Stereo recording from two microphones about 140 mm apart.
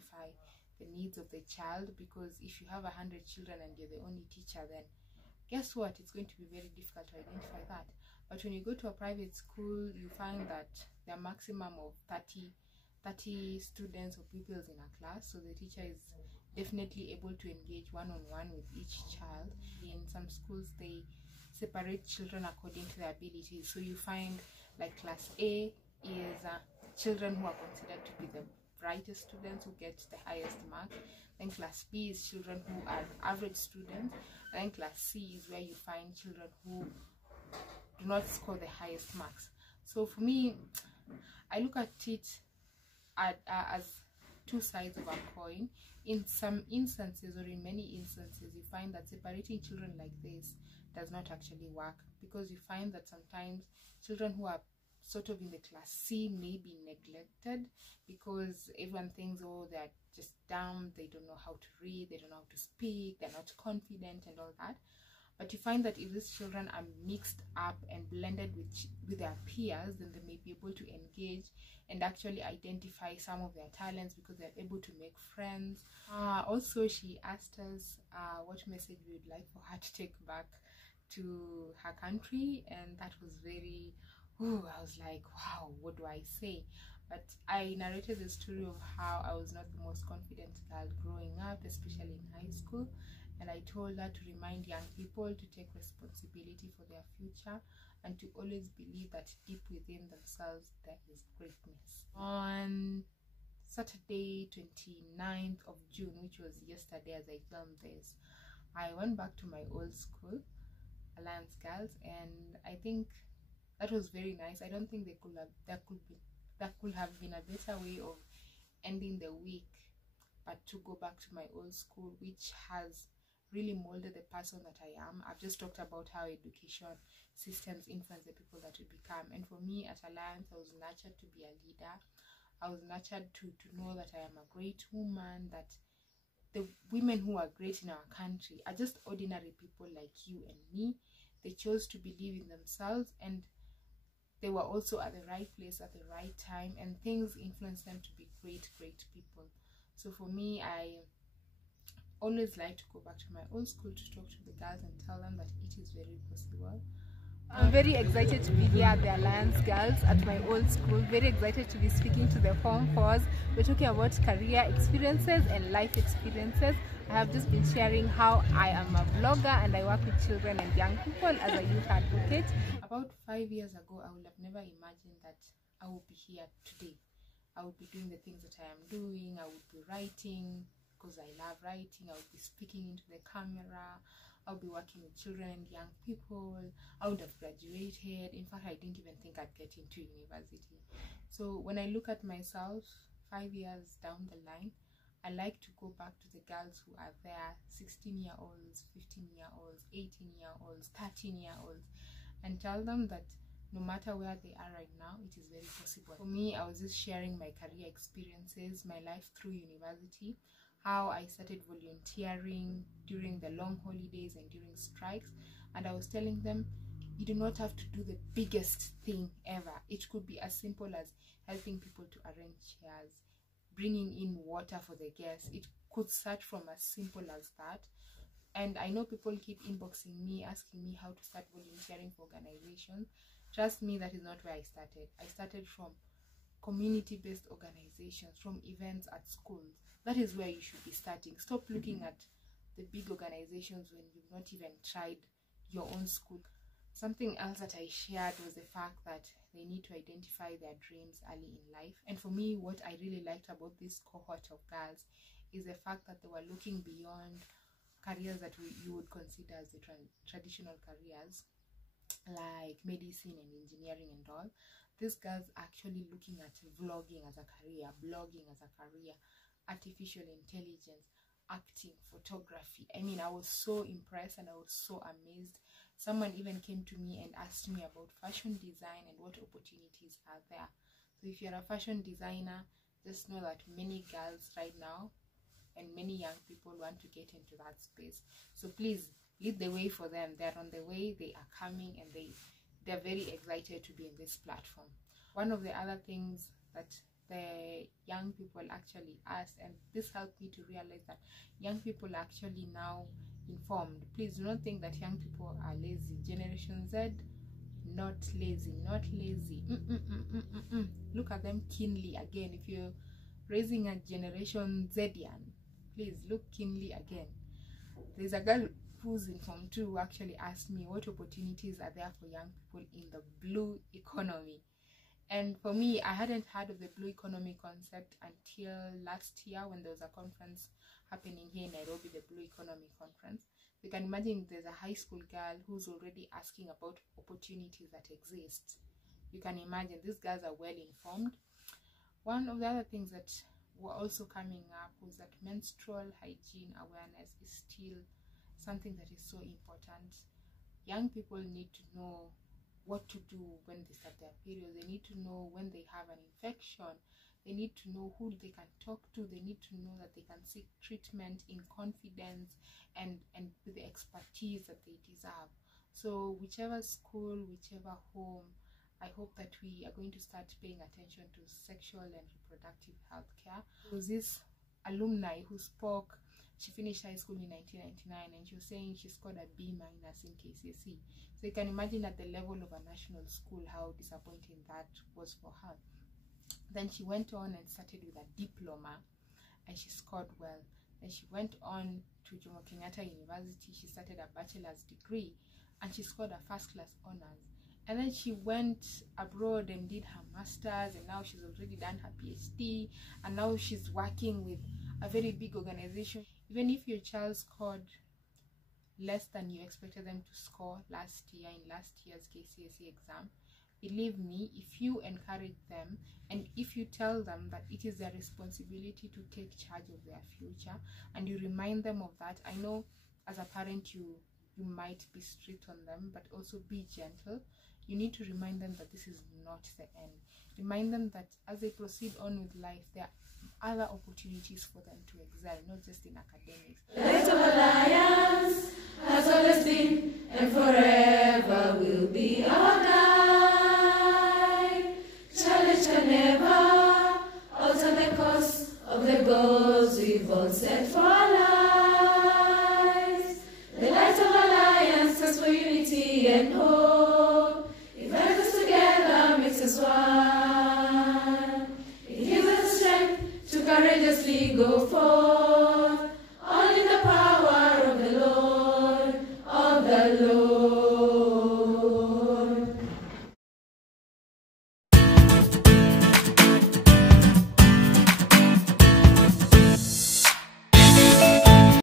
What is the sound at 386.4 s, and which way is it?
Speech, 10° right (ahead or behind).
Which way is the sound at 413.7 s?
10° right (ahead or behind).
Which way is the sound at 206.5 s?
10° right (ahead or behind).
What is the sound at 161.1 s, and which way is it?
A woman's voice, 15° right (ahead or behind).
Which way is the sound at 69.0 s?
10° right (ahead or behind).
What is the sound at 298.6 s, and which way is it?
Speech, 10° right (ahead or behind).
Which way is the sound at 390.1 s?
10° right (ahead or behind).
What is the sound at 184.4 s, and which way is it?
A woman's voice, 10° right (ahead or behind).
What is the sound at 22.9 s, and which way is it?
Speech, 10° right (ahead or behind).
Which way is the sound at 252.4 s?
10° right (ahead or behind).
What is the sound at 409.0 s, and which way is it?
Speech, 10° right (ahead or behind).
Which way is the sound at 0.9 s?
10° right (ahead or behind).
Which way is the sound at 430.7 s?
10° right (ahead or behind).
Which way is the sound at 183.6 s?
10° right (ahead or behind).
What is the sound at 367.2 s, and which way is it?
Speech, 5° right (ahead or behind).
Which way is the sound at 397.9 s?
10° right (ahead or behind).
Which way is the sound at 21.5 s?
10° right (ahead or behind).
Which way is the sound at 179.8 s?
10° right (ahead or behind).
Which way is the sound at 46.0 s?
10° right (ahead or behind).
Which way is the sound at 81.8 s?
10° right (ahead or behind).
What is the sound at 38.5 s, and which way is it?
Speech, 10° right (ahead or behind).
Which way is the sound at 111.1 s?
10° right (ahead or behind).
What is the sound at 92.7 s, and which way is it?
Speech, 10° right (ahead or behind).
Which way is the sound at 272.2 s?
10° right (ahead or behind).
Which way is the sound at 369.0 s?
10° right (ahead or behind).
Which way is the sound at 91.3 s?
10° right (ahead or behind).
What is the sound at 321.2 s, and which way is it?
Speech, 10° right (ahead or behind).